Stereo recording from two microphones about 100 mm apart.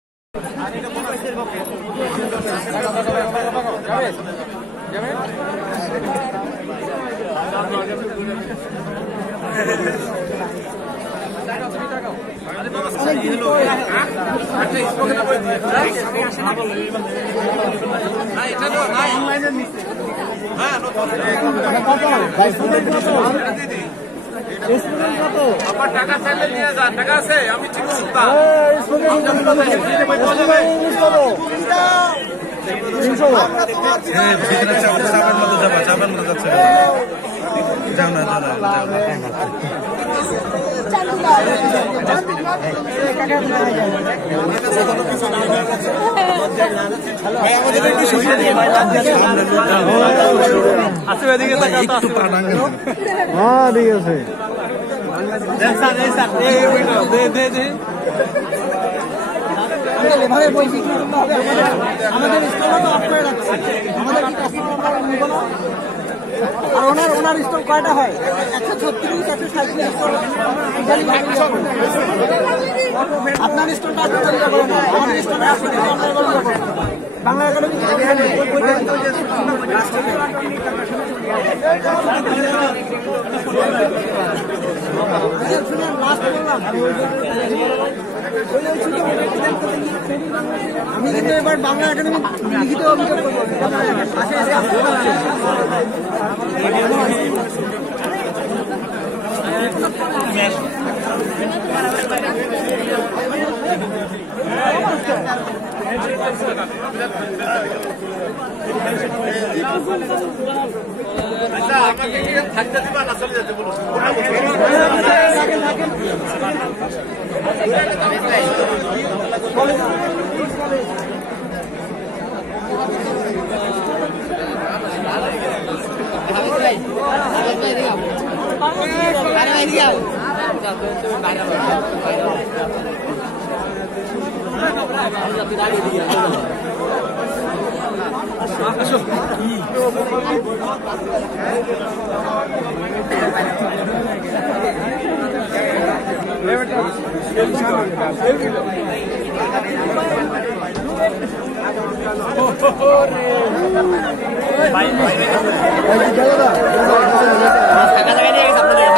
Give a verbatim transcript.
টাকা চাইলে নিয়ে যান, টাকা আছে আমি ঠিক আমাদের স্টল তো অফ করে রাখছে, আমাদের কি কাস্টমার নিব না? আর ওনার ওনার স্টল কয়টা হয়? একশো ছত্রিশ একশো সাঁত্রিশ স্টল আপনার স্টলটা আপনি চালিয়ে যাবেন না, আমাদের স্টলটা আপনি বাংলা একাডেমি আমি কিন্তু এবার বাংলা একাডেমি লিখিত অভিযোগ করবো। আচ্ছা আমাকে কি থাকতে দিবা না চলে যেতে বলো? ভাই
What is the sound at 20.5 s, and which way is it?
Speech, centre (ahead or behind).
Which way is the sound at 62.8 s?
45° left (ahead or behind).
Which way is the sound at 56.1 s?
25° left (ahead or behind).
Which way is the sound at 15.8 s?
25° left (ahead or behind).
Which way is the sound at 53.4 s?
5° left (ahead or behind).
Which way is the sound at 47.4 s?
90° left.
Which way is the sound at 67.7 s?
25° left (ahead or behind).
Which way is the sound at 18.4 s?
Centre (ahead or behind).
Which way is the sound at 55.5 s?
10° left (ahead or behind).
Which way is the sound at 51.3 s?
5° right (ahead or behind).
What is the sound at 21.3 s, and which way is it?
Speech, 25° left (ahead or behind).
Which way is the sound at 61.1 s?
35° left (ahead or behind).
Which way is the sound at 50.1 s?
45° left (ahead or behind).